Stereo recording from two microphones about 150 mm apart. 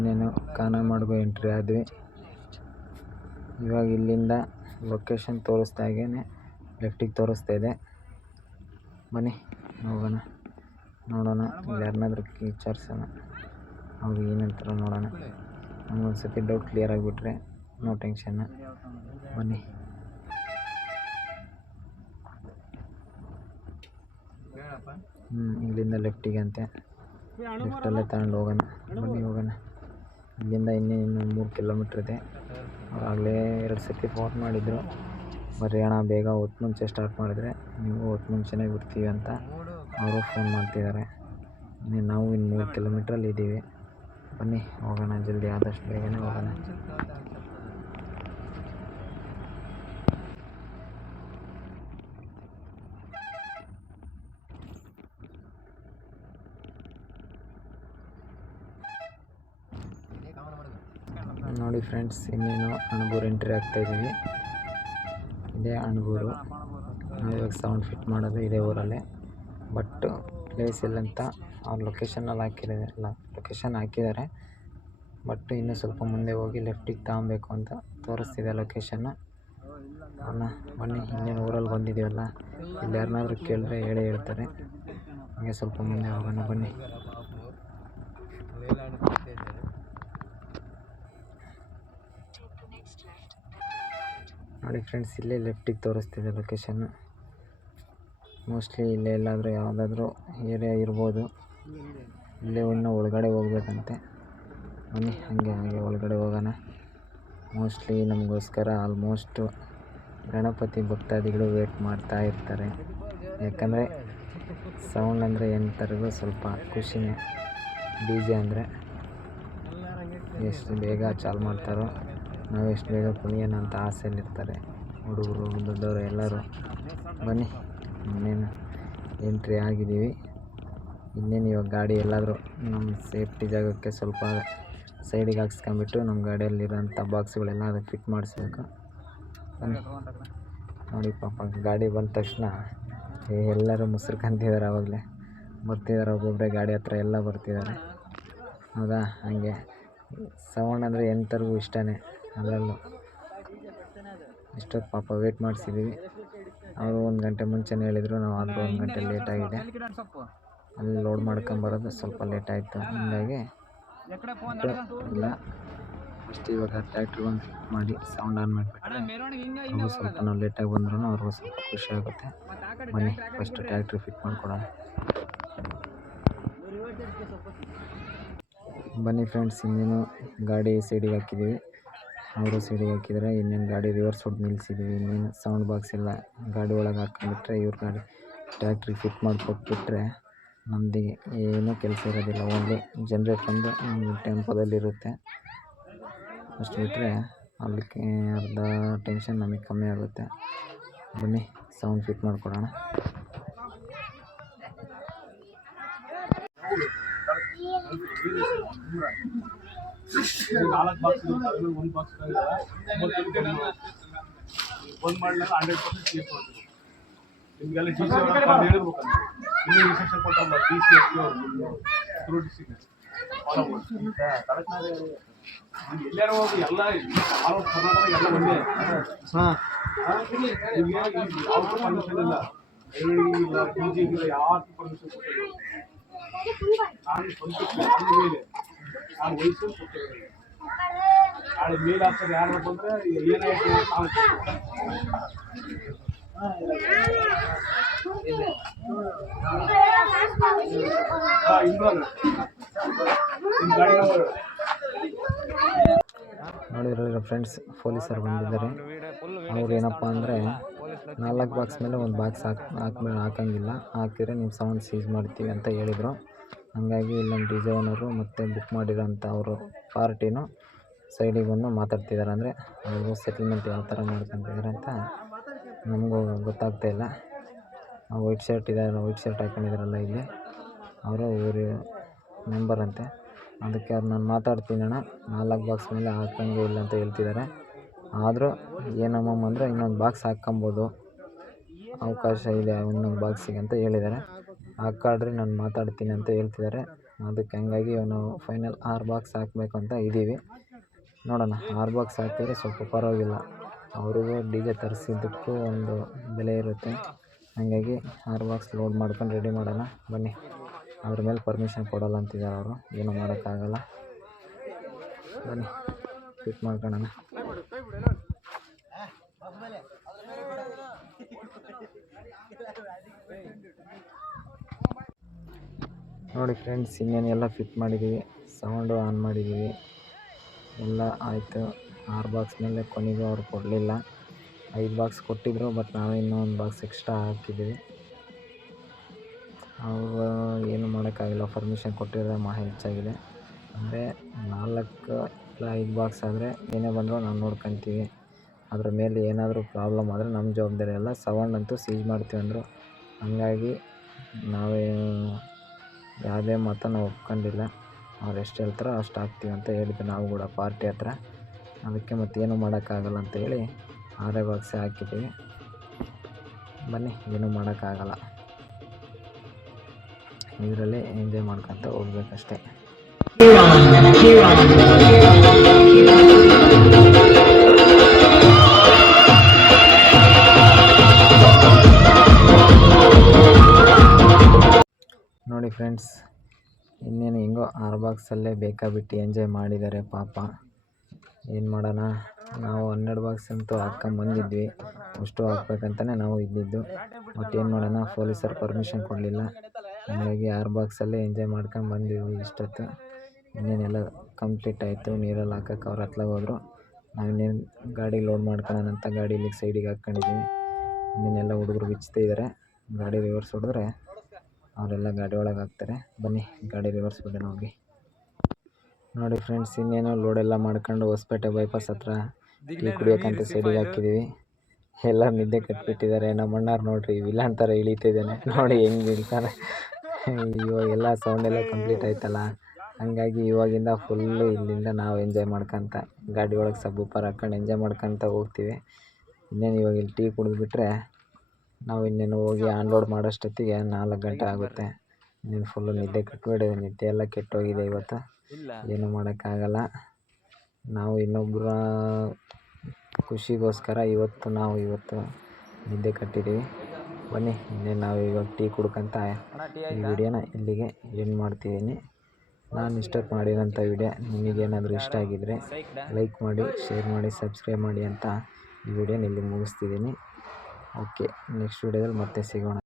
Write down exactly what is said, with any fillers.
ಇನ್ನೇನು ಖಾನಾಮಾಡ್ಗೂ ಎಂಟ್ರಿ ಆದ್ವಿ. ಇವಾಗ ಇಲ್ಲಿಂದ ಲೊಕೇಶನ್ ತೋರಿಸ್ತಾ ಹಾಗೇನೆ ಲೆಫ್ಟಿಗೆ ತೋರಿಸ್ತಾ ಇದೆ. ಬನ್ನಿ ಹೋಗೋಣ, ನೋಡೋಣ ಯಾರನ್ನಾದ್ರೂ ವಿಚಾರಿಸೋಣ, ಅವ್ರು ಏನಂತಾರ ನೋಡೋಣ. ನಮಗೊಂದು ಸತಿ ಡೌಟ್ ಕ್ಲಿಯರ್ ಆಗಿಬಿಟ್ರೆ ನೋ ಟೆನ್ಷನ್ನ. ಬನ್ನಿ ಹ್ಞೂ ಇಲ್ಲಿಂದ ಲೆಫ್ಟಿಗೆ ಅಂತೆ, ಲೆಫ್ಟಲ್ಲೇ ತಗೊಂಡು ಹೋಗೋಣ. ಬನ್ನಿ ಹೋಗೋಣ. ಇಲ್ಲಿಂದ ಇನ್ನೇ ಇನ್ನು ಮೂರು ಕಿಲೋಮೀಟ್ರ್ ಇದೆ. ಆಗಲೇ ಎರಡು ಸತಿ ಫೋನ್ ಮಾಡಿದರು, ಬರ್ರಿ ಅಣ್ಣ ಬೇಗ ಹೊತ್ತು ಮುಂಚೆ ಸ್ಟಾರ್ಟ್ ಮಾಡಿದ್ರೆ ನೀವು ಹೊತ್ತು ಮುಂಚೆನೇ ಬಿಡ್ತೀವಿ ಅಂತ ಅವರು ಫೋನ್ ಮಾಡ್ತಿದ್ದಾರೆ. ಇನ್ನು ನಾವು ಇನ್ನು ಮೂರು ಕಿಲೋಮೀಟ್ರಲ್ಲಿ ಇದ್ದೀವಿ. ಬನ್ನಿ ಹೋಗೋಣ, ಜಲ್ದಿ ಆದಷ್ಟು ಬೇಗನೆ ಹೋಗೋಣ. ನೋಡಿ ಫ್ರೆಂಡ್ಸ್, ಇನ್ನೇನು ಅಣಬೂರು ಎಂಟ್ರಿ ಆಗ್ತಾಯಿದ್ದೀವಿ. ಇದೇ ಅಣಬೂರು. ನಾವಿವಾಗ ಸೌಂಡ್ ಫಿಟ್ ಮಾಡೋದು ಇದೇ ಊರಲ್ಲೇ. ಬಟ್ ಪ್ಲೇಸ್ ಎಲ್ಲಂತ ಅವ್ರು ಲೊಕೇಶನಲ್ಲಿ ಹಾಕಿದ್ದಾರೆ, ಇಲ್ಲ ಲೊಕೇಶನ್ ಹಾಕಿದ್ದಾರೆ. ಬಟ್ ಇನ್ನೂ ಸ್ವಲ್ಪ ಮುಂದೆ ಹೋಗಿ ಲೆಫ್ಟಿಗೆ ತಗೊಬೇಕು ಅಂತ ತೋರಿಸ್ತಿದೆ ಲೊಕೇಶನ್ನ. ಅಣ್ಣ ಬನ್ನಿ, ಇನ್ನೇನು ಊರಲ್ಲಿ ಬಂದಿದ್ದೀವಲ್ಲ, ಇಲ್ಲಿ ಯಾರನ್ನಾದ್ರೂ ಕೇಳಿದ್ರೆ ಹೇಳೇ ಹೇಳ್ತಾರೆ. ಹಾಗೆ ಸ್ವಲ್ಪ ಮುಂದೆ ಹೋಗೋಣ ಬನ್ನಿ. ನೋಡಿ ಫ್ರೆಂಡ್ಸ್, ಇಲ್ಲೇ ಲೆಫ್ಟಿಗೆ ತೋರಿಸ್ತಿದೆ ಲೊಕೇಶನ್ನು. ಮೋಸ್ಟ್ಲಿ ಇಲ್ಲೇ ಎಲ್ಲಾದರೂ ಯಾವುದಾದ್ರೂ ಏರಿಯಾ ಇರ್ಬೋದು. ಇಲ್ಲೇ ಇನ್ನೂ ಒಳಗಡೆ ಹೋಗ್ಬೇಕಂತೆ. ಬನ್ನಿ ಹಾಗೆ ಹಾಗೆ ಒಳಗಡೆ ಹೋಗೋಣ. ಮೋಸ್ಟ್ಲಿ ನಮಗೋಸ್ಕರ ಆಲ್ಮೋಸ್ಟು ಗಣಪತಿ ಭಕ್ತಾದಿಗಳು ವೇಟ್ ಮಾಡ್ತಾ ಇರ್ತಾರೆ. ಯಾಕಂದರೆ ಸೌಂಡ್ ಅಂದರೆ ಎಂಥರಿಗೂ ಸ್ವಲ್ಪ ಖುಷಿನೇ. ಡಿ ಜೆ ಅಂದರೆ ಎಷ್ಟು ಬೇಗ ಚಾಲು ಮಾಡ್ತಾರೋ, ನಾವು ಎಷ್ಟು ಬೇಗ ಕುಣಿಯೋಣ ಅಂತ ಆಸೆಯಲ್ಲಿರ್ತಾರೆ ಹುಡುಗರು ದೊಡ್ಡವರು ಎಲ್ಲರೂ. ಬನ್ನಿ ಇನ್ನೇನು ಎಂಟ್ರಿ ಆಗಿದ್ದೀವಿ. ಇನ್ನೇನು ಇವಾಗ ಗಾಡಿ ಎಲ್ಲಾದರೂ ನಮ್ಮ ಸೇಫ್ಟಿ ಜಾಗಕ್ಕೆ ಸ್ವಲ್ಪ ಸೈಡಿಗೆ ಹಾಕ್ಸ್ಕೊಂಬಿಟ್ಟು ನಮ್ಮ ಗಾಡಿಯಲ್ಲಿರೋಂಥ ಬಾಕ್ಸ್ಗಳೆಲ್ಲ ಅದಕ್ಕೆ ಫಿಟ್ ಮಾಡಿಸ್ಬೇಕು. ಬನ್ನಿ ನೋಡಿ ಪಾಪ, ಗಾಡಿ ಬಂದ ತಕ್ಷಣ ಎಲ್ಲರೂ ಮುಸ್ರುಕಂತಿದ್ದಾರೆ. ಆವಾಗಲೇ ಬರ್ತಿದ್ದಾರೆ, ಒಬ್ಬೊಬ್ಬರೇ ಗಾಡಿ ಹತ್ರ ಎಲ್ಲ ಬರ್ತಿದ್ದಾರೆ. ಹೌದಾ, ಹಾಗೆ ಸೌಂಡ್ ಅಂದರೆ ಎಂಥರಿಗೂ ಇಷ್ಟನೇ. ಅದರಲ್ಲೂ ಇಷ್ಟೊತ್ತು ಪಾಪ ವೇಟ್ ಮಾಡಿಸಿದ್ದೀವಿ. ಅವರು ಒಂದು ಗಂಟೆ ಮುಂಚೆನೇ ಹೇಳಿದರು, ನಾವು ಆದರೂ ಒಂದು ಗಂಟೆ ಲೇಟಾಗಿದೆ. ಅಲ್ಲಿ ಲೋಡ್ ಮಾಡ್ಕೊಂಬರೋದು ಸ್ವಲ್ಪ ಲೇಟ್ ಆಯಿತು. ಹೀಗಾಗಿ ಇಲ್ಲ ಅಷ್ಟು ಇವಾಗ ಟ್ಯಾಕ್ಟ್ರಿ ಒಂದು ಫಿಟ್ ಮಾಡಿ ಸೌಂಡ್ ಆನ್ ಮಾಡಿಬಿಟ್ರೆ ಅವ್ರಿಗೂ ಸ್ವಲ್ಪ ನಾವು ಲೇಟಾಗಿ ಬಂದ್ರೂ ಅವ್ರಿಗೂ ಸ್ವಲ್ಪ ಖುಷಿ ಆಗುತ್ತೆ. ಬನ್ನಿ ಫಸ್ಟ್ ಟ್ಯಾಕ್ಟ್ರಿ ಫಿಟ್ ಮಾಡಿಕೊಡೋಣ. ಬನ್ನಿ ಫ್ರೆಂಡ್ಸ್, ಇನ್ನೇನು ಗಾಡಿ ಸೈಡಿಗೆ ಹಾಕಿದ್ದೀವಿ, ಅವರು ಸೈಡಿಗೆ ಹಾಕಿದರೆ ಇನ್ನೇನು ಗಾಡಿ ರಿವರ್ಸ್ ಹೊಡೆದು ನಿಲ್ಲಿಸಿದ್ದೀವಿ. ಇನ್ನೇನು ಸೌಂಡ್ ಬಾಕ್ಸ್ ಎಲ್ಲ ಗಾಡಿ ಒಳಗೆ ಹಾಕ್ಕೊಂಡ್ಬಿಟ್ರೆ ಇವ್ರ ಗಾಡಿ ಟ್ಯಾಕ್ಟ್ರಿಗೆ ಫಿಟ್ ಮಾಡಿಕೊಟ್ಬಿಟ್ರೆ ನಮ್ಮದಿಗೆ ಏನೂ ಕೆಲಸ ಇರೋದಿಲ್ಲ. ಓನ್ಲಿ ಜನ್ರೇಟ್ ಒಂದು ಟೆಂಪೋದಲ್ಲಿರುತ್ತೆ. ಅಷ್ಟು ಬಿಟ್ಟರೆ ಅಲ್ಲಿಗೆ ಅರ್ಧ ಟೆನ್ಷನ್ ನಮಗೆ ಕಮ್ಮಿ ಆಗುತ್ತೆ. ಬನ್ನಿ ಸೌಂಡ್ ಫಿಟ್ ಮಾಡಿಕೊಡೋಣ. ನಾಲ್ಕು ಬಾಕ್ಸ್ ಒಂದು ಬಾಕ್ಸ್ ಒಂದು ಮಾಡಲಿಲ್ಲ ಹಂಡ್ರೆಡ್ ಪರ್ಸೆಂಟ್ ಸೇಫ್ ಮಾಡ್ತೀವಿ. ನಿಮಗೆಲ್ಲ ಜಿ ಸಿ ಅವ್ರ ಹೇಳ್ಬೇಕಂತ ಇನ್ನೂ instruction ಕೊಟ್ಟಲ್ಲ D C S P ಅವರು ಥ್ರೂ ಡಿಸ್ಟ್ರಿಕ್ಟ್ ಎಲ್ಲರೂ ಹೋಗಿ ಎಲ್ಲ ಆಲ್ ಕರ್ನಾಟಕ ಎಲ್ಲ ಒಂದೇ. ಹಾಂ ನಿಮಗೆ ಯಾವ್ದು ಪರ್ಮಿಷನ್ ಇಲ್ಲ, ಇಲ್ಲ ಡಿ ಜಿ ಇಲ್ಲ, ಯಾರು ಪರ್ಮಿಷನ್ ಕೊಟ್ಟಿಲ್ಲ. ನಾನು ಸ್ವಂತ ಮೇಲೆ ಆ ವಯಸ್ಸು ಆಳ ಮೇಲ್ ಆಫ್ಸರ್ ಯಾರು ಬಂದ್ರೆ ಏನಾಯ್ತು ನೋಡಿರೋ ಫ್ರೆಂಡ್ಸ್, ಪೊಲೀಸರು ಬಂದಿದ್ದಾರೆ. ಅವ್ರು ಏನಪ್ಪ ಅಂದರೆ ನಾಲ್ಕು ಬಾಕ್ಸ್ ಮೇಲೆ ಒಂದು ಬಾಕ್ಸ್ ಹಾಕಿ ಹಾಕ್ಮೇಲೆ ಹಾಕೋಂಗಿಲ್ಲ, ಹಾಕಿದ್ರೆ ನೀವು ಸೌಂಡ್ ಸೀಸ್ ಮಾಡ್ತೀವಿ ಅಂತ ಹೇಳಿದರು. ಹಾಗಾಗಿ ಇಲ್ಲಿ ನಮ್ಮ ಡಿ ಜೆ ಓನರು ಮತ್ತು ಬುಕ್ ಮಾಡಿರೋಂಥ ಅವರು ಪಾರ್ಟಿನೂ ಸೈಡಿಗೆ ಬಂದು ಮಾತಾಡ್ತಿದ್ದಾರೆ. ಅಂದರೆ ಅವರು ಸೆಟಲ್ಮೆಂಟ್ ಯಾವ ಥರ ಮಾಡ್ಕೊತಿದ್ದಾರೆ ಅಂತ ನಮಗೂ ಗೊತ್ತಾಗ್ತಾಯಿಲ್ಲ. ವೈಟ್ ಶರ್ಟ್ ಇದ್ದಾರೆ, ವೈಟ್ ಶರ್ಟ್ ಹಾಕೊಂಡಿದ್ದಾರಲ್ಲ ಇಲ್ಲಿ, ಅವರು ಊರಿ ಮೆಂಬರ್ ಅಂತೆ. ಅದಕ್ಕೆ ಅವ್ರು ನಾನು ಮಾತಾಡ್ತೀನಿ ಅಣ್ಣ, ನಾಲ್ಕು ಬಾಕ್ಸ್ ಮೇಲೆ ಹಾಕಂಗೆ ಇಲ್ಲ ಅಂತ ಹೇಳ್ತಿದ್ದಾರೆ. ಆದರೂ ಏನಮ್ಮಮ್ಮ ಅಂದರೆ ಇನ್ನೊಂದು ಬಾಕ್ಸ್ ಹಾಕ್ಕೊಬೋದು, ಅವಕಾಶ ಇದೆ ಇನ್ನೊಂದು ಬಾಕ್ಸಿಗೆ ಅಂತ ಹೇಳಿದ್ದಾರೆ. ಹಾಕ್ಕಾಡ್ರಿ ನಾನು ಮಾತಾಡ್ತೀನಿ ಅಂತ ಹೇಳ್ತಿದ್ದಾರೆ. ಅದಕ್ಕೆ ಹಂಗಾಗಿ ನಾವು ಫೈನಲ್ ಆರು ಬಾಕ್ಸ್ ಹಾಕಬೇಕು ಅಂತ ಇದ್ದೀವಿ. ನೋಡೋಣ, ಆರು ಬಾಕ್ಸ್ ಹಾಕಿದ್ರೆ ಸ್ವಲ್ಪ ಪರವಾಗಿಲ್ಲ, ಅವ್ರಿಗೂ ಡಿ ಜೆ ತರಿಸಿದ್ದಕ್ಕೂ ಒಂದು ಬೆಲೆ ಇರುತ್ತೆ. ಹಾಗಾಗಿ ಆರು ಬಾಕ್ಸ್ ಲೋಡ್ ಮಾಡ್ಕೊಂಡು ರೆಡಿ ಮಾಡೋಣ ಬನ್ನಿ. ಅದ್ರ ಮೇಲೆ ಪರ್ಮಿಷನ್ ಕೊಡೋಲ್ಲ ಅಂತಿದ್ದಾರೆ ಅವರು, ಏನೂ ಮಾಡೋಕ್ಕಾಗಲ್ಲ. ಬನ್ನಿ ಫಿಟ್ ಮಾಡ್ಕೊಳ್ಳೋಣ. ನೋಡಿ ಫ್ರೆಂಡ್ಸ್, ಇನ್ನೇನೆಲ್ಲ ಫಿಟ್ ಮಾಡಿದ್ದೀವಿ, ಸೌಂಡು ಆನ್ ಮಾಡಿದ್ದೀವಿ, ಎಲ್ಲ ಆಯಿತು. ಆರು ಬಾಕ್ಸ್ ಮೇಲೆ ಕೊನೆಗೂ ಅವ್ರು ಕೊಡಲಿಲ್ಲ. ಐದು ಬಾಕ್ಸ್ ಕೊಟ್ಟಿದ್ದರು, ಬಟ್ ನಾವು ಇನ್ನೂ ಒಂದು ಬಾಕ್ಸ್ ಎಕ್ಸ್ಟ್ರಾ ಹಾಕಿದ್ದೀವಿ. ಅವರು ಏನು ಮಾಡೋಕ್ಕಾಗಿಲ್ಲ, ಪರ್ಮಿಷನ್ ಕೊಟ್ಟಿರೋ ಮಹಾ ಹೆಚ್ಚಾಗಿದೆ. ಅಂದರೆ ನಾಲ್ಕು ಇಲ್ಲ ಐದು ಬಾಕ್ಸ್ ಆದರೆ ಏನೇ ಬಂದರೂ ನಾವು ನೋಡ್ಕೊತೀವಿ. ಅದ್ರ ಮೇಲೆ ಏನಾದರೂ ಪ್ರಾಬ್ಲಮ್ ಆದರೆ ನಮ್ಮ ಜವಾಬ್ದಾರಿ ಅಲ್ಲ, ಸೌಂಡ್ ಅಂತೂ ಸೀಜ್ ಮಾಡ್ತೀವಿ ಅಂದರು. ಹಾಗಾಗಿ ನಾವೇ ಯಾವುದೇ ಮಾತು ನಾವು ಒಪ್ಕೊಂಡಿಲ್ಲ. ಅವ್ರು ಎಷ್ಟು ಹೇಳ್ತಾರೋ ಅಷ್ಟು ಹಾಕ್ತೀವಿ ಅಂತ ಹೇಳಿದ್ವಿ ನಾವು ಕೂಡ ಪಾರ್ಟಿ ಹತ್ರ. ಅದಕ್ಕೆ ಮತ್ತೇನು ಮಾಡೋಕ್ಕಾಗಲ್ಲ ಅಂತೇಳಿ ಆರೇ ಬಾಕ್ಸೇ ಹಾಕಿದ್ದೀವಿ. ಬನ್ನಿ, ಏನೂ ಮಾಡೋಕ್ಕಾಗಲ್ಲ, ಇದರಲ್ಲಿ ಎಂಜಾಯ್ ಮಾಡ್ಕೊತ ಹೋಗ್ಬೇಕಷ್ಟೇ. ನೋಡಿ ಫ್ರೆಂಡ್ಸ್, ಇನ್ನೇನು ಹೆಂಗೋ ಆರು ಬಾಕ್ಸಲ್ಲೇ ಬೇಕಾಬಿಟ್ಟು ಎಂಜಾಯ್ ಮಾಡಿದ್ದಾರೆ ಪಾಪ. ಏನು ಮಾಡೋಣ, ನಾವು ಹನ್ನೆರಡು ಬಾಕ್ಸ್ ಅಂತೂ ಹಾಕ್ಕೊಂಬಂದಿದ್ವಿ, ಅಷ್ಟು ಹಾಕ್ಬೇಕಂತಲೇ ನಾವು ಇದ್ದಿದ್ದು. ಬಟ್ ಏನು ಮಾಡೋಣ, ಪೊಲೀಸರು ಪರ್ಮಿಷನ್ ಕೊಡಲಿಲ್ಲ. ಹಾಗಾಗಿ ಆರು ಬಾಕ್ಸಲ್ಲೇ ಎಂಜಾಯ್ ಮಾಡ್ಕೊಂಡು ಬಂದಿದ್ವಿ ಇಷ್ಟೊತ್ತು. ಇನ್ನೇನೆಲ್ಲ ಕಂಪ್ಲೀಟ್ ಆಯಿತು. ನೀರಲ್ಲಿ ಹಾಕೋಕೆ ಅವ್ರು ಹತ್ಲಾಗ ಹೋದರು. ನಾವು ಇನ್ನೇನು ಗಾಡಿ ಲೋಡ್ ಮಾಡ್ಕೊಳ್ಳೋಣ ಅಂತ ಗಾಡಿ ಇಲ್ಲಿಗೆ ಸೈಡಿಗೆ ಹಾಕ್ಕೊಂಡಿದ್ದೀವಿ. ಇನ್ನೇನೆಲ್ಲ ಹುಡುಗರು ಬಿಚ್ತಾ ಇದ್ದಾರೆ. ಗಾಡಿ ರಿವರ್ಸ್ ಹೊಡೆದ್ರೆ ಅವರೆಲ್ಲ ಗಾಡಿ ಒಳಗೆ ಹಾಕ್ತಾರೆ. ಬನ್ನಿ ಗಾಡಿ ರಿವರ್ಸ್ ಬಿಡೋಣ ಹೋಗಿ. ನೋಡಿ ಫ್ರೆಂಡ್ಸ್, ಇನ್ನೇನು ಲೋಡೆಲ್ಲ ಮಾಡ್ಕೊಂಡು ಹೊಸಪೇಟೆ ಬೈಪಾಸ್ ಹತ್ರ ಟೀ ಕುಡಿಯೋಕ್ಕಂತ ಸೈಡಿಗೆ ಹಾಕಿದ್ದೀವಿ. ಎಲ್ಲ ನಿದ್ದೆ ಕಟ್ಬಿಟ್ಟಿದ್ದಾರೆ. ನಮ್ಮ ಅಣ್ಣಾರು ನೋಡ್ರಿ ವಿಲನ್ ಥರ ಇಳಿತಿದ್ದಾನೆ, ನೋಡಿ ಹೆಂಗೆ ಇಳ್ತಾರೆ. ಇವಾಗೆಲ್ಲ ಸೌಂಡೆಲ್ಲ ಕಂಪ್ಲೀಟ್ ಆಯ್ತಲ್ಲ, ಹಾಗಾಗಿ ಇವಾಗಿಂದ ಫುಲ್ಲು ಇಲ್ಲಿಂದ ನಾವು ಎಂಜಾಯ್ ಮಾಡ್ಕೊತ ಗಾಡಿ ಒಳಗೆ ಸಬ್ ಉಪ್ಪರ್ ಹಾಕ್ಕೊಂಡು ಎಂಜಾಯ್ ಮಾಡ್ಕೊತ ಹೋಗ್ತೀವಿ. ಇನ್ನೇನು ಇವಾಗ ಇಲ್ಲಿ ಟೀ ಕುಡಿದ್ಬಿಟ್ರೆ ನಾವು ಇನ್ನೇನು ಹೋಗಿ ಆನ್ಲೋಡ್ ಮಾಡೋಷ್ಟೊತ್ತಿಗೆ ನಾಲ್ಕು ಗಂಟೆ ಆಗುತ್ತೆ. ಇನ್ನೇನು ಫುಲ್ಲು ನಿದ್ದೆ ಕಟ್ಬಿಟ್ಟಿದೆ, ನಿದ್ದೆ ಎಲ್ಲ ಕೆಟ್ಟೋಗಿದೆ ಇವತ್ತು. ಏನೂ ಮಾಡೋಕ್ಕಾಗಲ್ಲ. ನಾವು ಇನ್ನೊಬ್ಬರ ಖುಷಿಗೋಸ್ಕರ ಇವತ್ತು ನಾವು ಇವತ್ತು ನಿದ್ದೆ ಕಟ್ಟಿದ್ದೀವಿ. ಬನ್ನಿ, ಇನ್ನೇನು ನಾವು ಇವಾಗ ಟೀ ಕುಡ್ಕೊಂತ ಈ ವಿಡಿಯೋನ ಇಲ್ಲಿಗೆ ಎಂಡ್ ಮಾಡ್ತಿದ್ದೀನಿ. ನಾನು ಇಷ್ಟೊತ್ತು ಮಾಡಿರೋಂಥ ವಿಡಿಯೋ ನಿಮಗೇನಾದರೂ ಇಷ್ಟ ಆಗಿದ್ದರೆ ಲೈಕ್ ಮಾಡಿ, ಶೇರ್ ಮಾಡಿ, ಸಬ್ಸ್ಕ್ರೈಬ್ ಮಾಡಿ ಅಂತ ಈ ವಿಡಿಯೋನ ಇಲ್ಲಿಗೆ ಮುಗಿಸ್ತಿದ್ದೀನಿ. ಓಕೆ, ನೆಕ್ಸ್ಟ್ ವಿಡಿಯೋದಲ್ಲಿ ಮತ್ತೆ ಸಿಗೋಣ.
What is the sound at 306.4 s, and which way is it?
Speech, 15° left (ahead or behind).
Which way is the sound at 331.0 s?
20° left (ahead or behind).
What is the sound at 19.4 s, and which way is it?
Speech, 15° left (ahead or behind).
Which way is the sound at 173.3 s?
15° left (ahead or behind).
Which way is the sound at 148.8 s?
10° left (ahead or behind).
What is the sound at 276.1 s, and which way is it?
Speech, 15° left (ahead or behind).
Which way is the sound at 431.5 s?
25° left (ahead or behind).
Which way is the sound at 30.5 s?
10° left (ahead or behind).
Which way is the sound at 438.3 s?
5° left (ahead or behind).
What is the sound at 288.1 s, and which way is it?
Speech, 15° left (ahead or behind).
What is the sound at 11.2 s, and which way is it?
Speech, 15° left (ahead or behind).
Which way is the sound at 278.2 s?
15° left (ahead or behind).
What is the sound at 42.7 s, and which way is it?
Speech, 15° left (ahead or behind).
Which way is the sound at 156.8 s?
10° left (ahead or behind).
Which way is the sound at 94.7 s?
5° left (ahead or behind).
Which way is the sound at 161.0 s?
10° left (ahead or behind).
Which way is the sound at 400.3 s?
20° left (ahead or behind).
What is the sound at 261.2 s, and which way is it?
Speech, 15° left (ahead or behind).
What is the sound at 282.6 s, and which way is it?
Speech, 15° left (ahead or behind).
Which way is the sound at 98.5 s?
10° left (ahead or behind).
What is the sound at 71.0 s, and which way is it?
Speech, 20° left (ahead or behind).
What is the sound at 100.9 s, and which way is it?
Speech, 20° left (ahead or behind).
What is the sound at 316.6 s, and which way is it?
Speech, 10° left (ahead or behind).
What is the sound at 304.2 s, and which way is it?
Speech, 10° right (ahead or behind).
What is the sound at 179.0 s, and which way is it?
Speech, 15° left (ahead or behind).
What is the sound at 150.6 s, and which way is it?
Speech, 5° left (ahead or behind).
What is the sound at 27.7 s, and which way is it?
Speech, 15° left (ahead or behind).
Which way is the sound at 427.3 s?
25° right (ahead or behind).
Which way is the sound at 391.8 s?
20° left (ahead or behind).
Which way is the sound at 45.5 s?
15° left (ahead or behind).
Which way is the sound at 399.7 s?
10° right (ahead or behind).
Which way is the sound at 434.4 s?
25° right (ahead or behind).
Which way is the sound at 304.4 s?
15° left (ahead or behind).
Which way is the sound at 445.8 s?
5° left (ahead or behind).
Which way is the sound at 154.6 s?
10° left (ahead or behind).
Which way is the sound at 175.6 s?
75° right (ahead or behind).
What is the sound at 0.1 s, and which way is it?
Speech, 15° left (ahead or behind).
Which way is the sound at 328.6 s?
25° left (ahead or behind).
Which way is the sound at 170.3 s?
15° left (ahead or behind).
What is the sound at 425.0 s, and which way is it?
Speech, 20° right (ahead or behind).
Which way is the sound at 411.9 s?
15° left (ahead or behind).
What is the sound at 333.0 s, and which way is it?
Speech, 25° left (ahead or behind).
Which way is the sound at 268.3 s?
20° left (ahead or behind).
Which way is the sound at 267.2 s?
50° left (ahead or behind).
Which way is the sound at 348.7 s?
15° left (ahead or behind).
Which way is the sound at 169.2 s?
30° right (ahead or behind).